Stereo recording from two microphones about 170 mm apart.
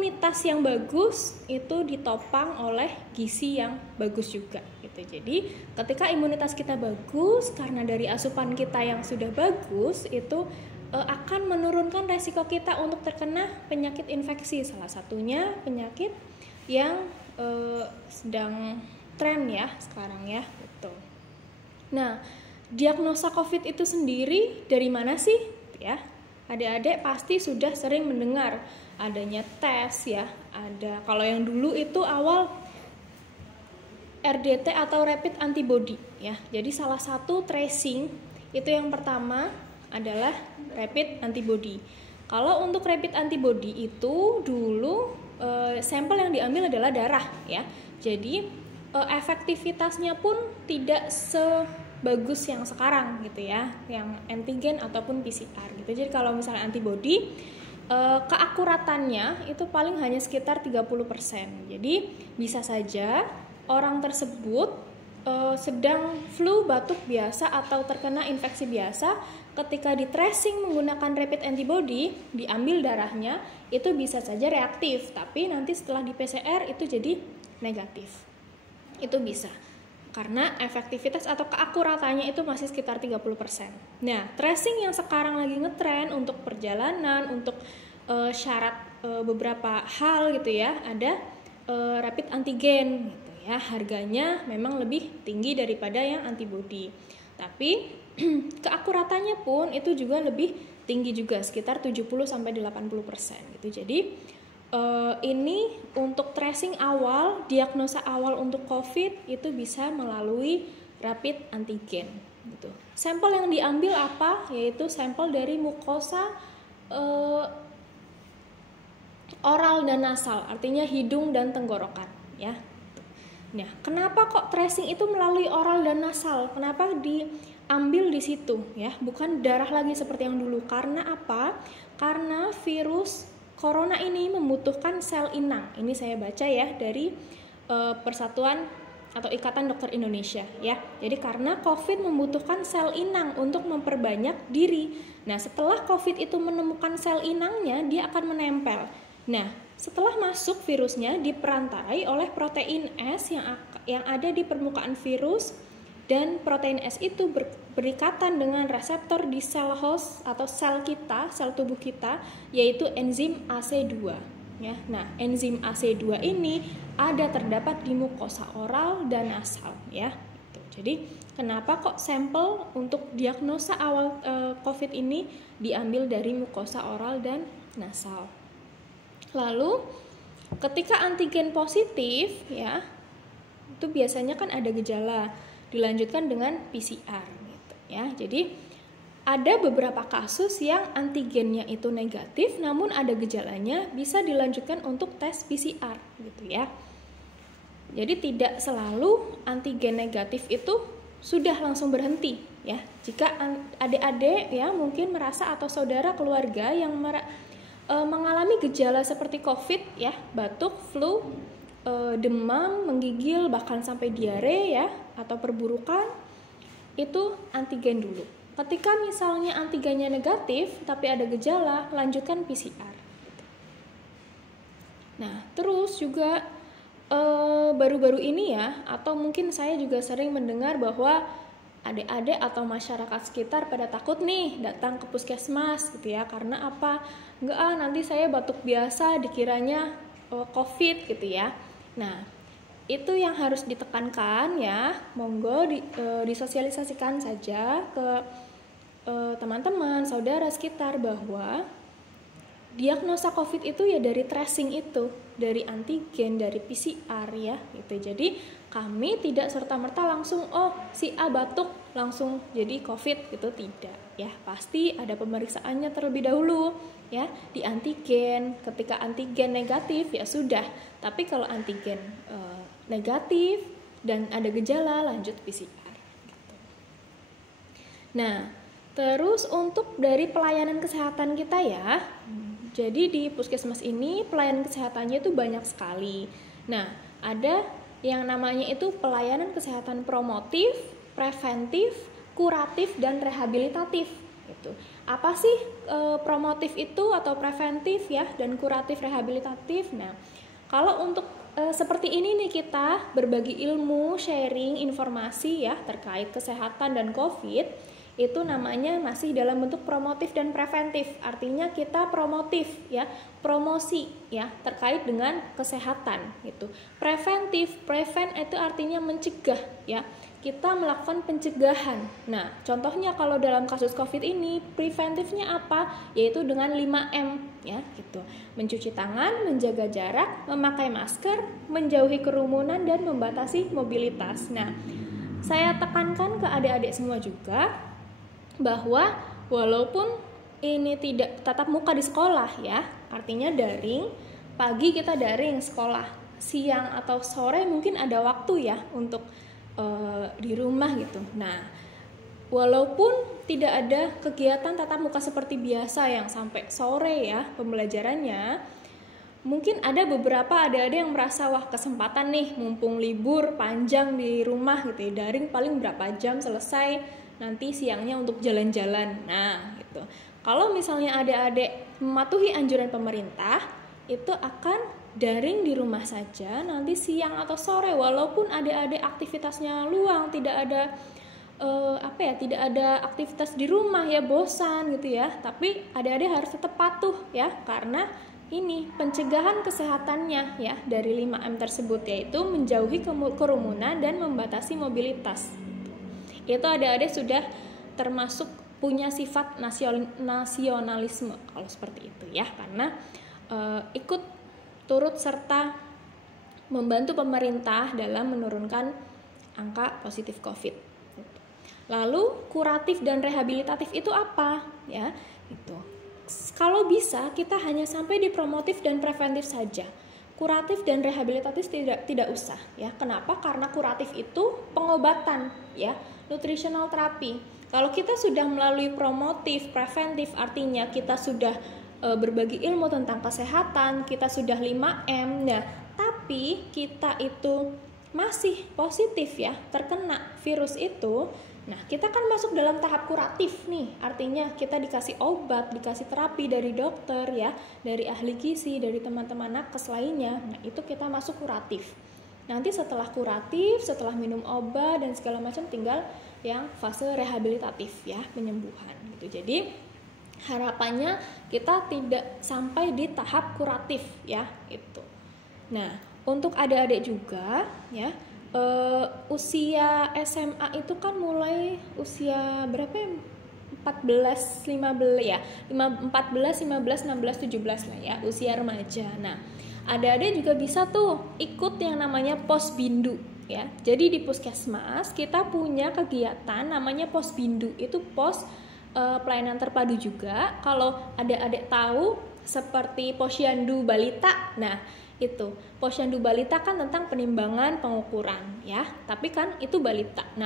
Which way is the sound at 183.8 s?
35° right (ahead or behind).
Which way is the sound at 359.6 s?
40° right (ahead or behind).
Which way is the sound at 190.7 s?
35° right (ahead or behind).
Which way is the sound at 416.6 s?
35° right (ahead or behind).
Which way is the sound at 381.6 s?
35° right (ahead or behind).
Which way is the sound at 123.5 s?
40° right (ahead or behind).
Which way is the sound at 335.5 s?
35° right (ahead or behind).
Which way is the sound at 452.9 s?
40° right (ahead or behind).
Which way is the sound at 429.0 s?
40° right (ahead or behind).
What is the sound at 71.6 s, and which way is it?
A woman's voice, 40° right (ahead or behind).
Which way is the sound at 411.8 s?
35° right (ahead or behind).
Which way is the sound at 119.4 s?
35° right (ahead or behind).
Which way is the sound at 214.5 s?
35° right (ahead or behind).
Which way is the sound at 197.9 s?
35° right (ahead or behind).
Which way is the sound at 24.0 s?
35° right (ahead or behind).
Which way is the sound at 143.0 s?
35° right (ahead or behind).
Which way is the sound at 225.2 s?
35° right (ahead or behind).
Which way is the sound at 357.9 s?
40° right (ahead or behind).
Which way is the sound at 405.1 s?
35° right (ahead or behind).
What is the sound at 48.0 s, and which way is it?
A woman's voice, 35° right (ahead or behind).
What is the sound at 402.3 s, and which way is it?
A woman's voice, 35° right (ahead or behind).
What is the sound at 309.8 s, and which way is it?
A woman's voice, 35° right (ahead or behind).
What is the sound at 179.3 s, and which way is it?
A woman's voice, 35° right (ahead or behind).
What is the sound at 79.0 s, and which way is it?
A woman's voice, 35° right (ahead or behind).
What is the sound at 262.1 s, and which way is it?
A woman's voice, 35° right (ahead or behind).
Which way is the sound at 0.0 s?
40° right (ahead or behind).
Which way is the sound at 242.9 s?
35° right (ahead or behind).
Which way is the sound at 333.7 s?
35° right (ahead or behind).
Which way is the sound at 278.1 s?
35° right (ahead or behind).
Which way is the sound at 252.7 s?
35° right (ahead or behind).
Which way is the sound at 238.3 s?
35° right (ahead or behind).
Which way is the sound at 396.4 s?
35° right (ahead or behind).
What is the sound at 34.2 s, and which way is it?
A woman's voice, 40° right (ahead or behind).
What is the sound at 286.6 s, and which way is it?
A woman's voice, 35° right (ahead or behind).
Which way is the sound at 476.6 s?
35° right (ahead or behind).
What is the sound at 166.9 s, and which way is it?
A woman's voice, 35° right (ahead or behind).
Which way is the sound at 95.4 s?
40° right (ahead or behind).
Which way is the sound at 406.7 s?
35° right (ahead or behind).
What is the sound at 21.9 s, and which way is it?
A woman's voice, 30° right (ahead or behind).